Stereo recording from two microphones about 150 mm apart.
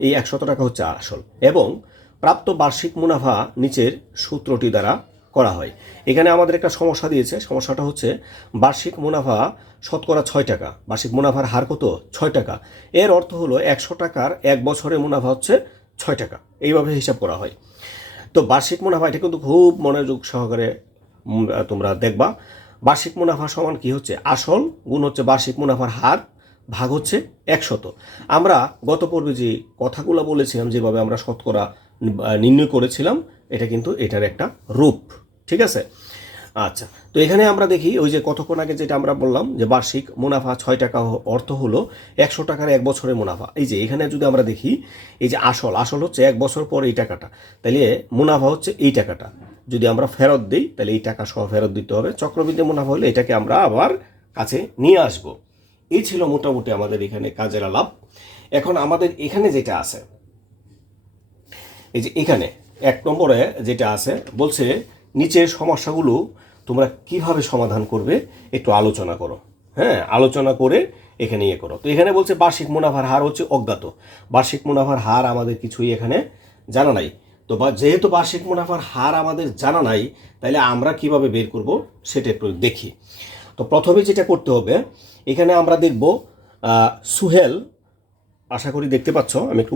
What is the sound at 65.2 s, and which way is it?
Speech, 25° right (ahead or behind).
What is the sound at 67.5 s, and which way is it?
Speech, 25° right (ahead or behind).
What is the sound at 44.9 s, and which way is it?
Speech, 20° right (ahead or behind).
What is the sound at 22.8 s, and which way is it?
Speech, 20° right (ahead or behind).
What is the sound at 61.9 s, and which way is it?
Speech, 25° right (ahead or behind).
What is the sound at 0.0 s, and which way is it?
Speech, 25° right (ahead or behind).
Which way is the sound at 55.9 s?
30° right (ahead or behind).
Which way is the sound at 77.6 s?
45° right (ahead or behind).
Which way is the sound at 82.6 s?
25° right (ahead or behind).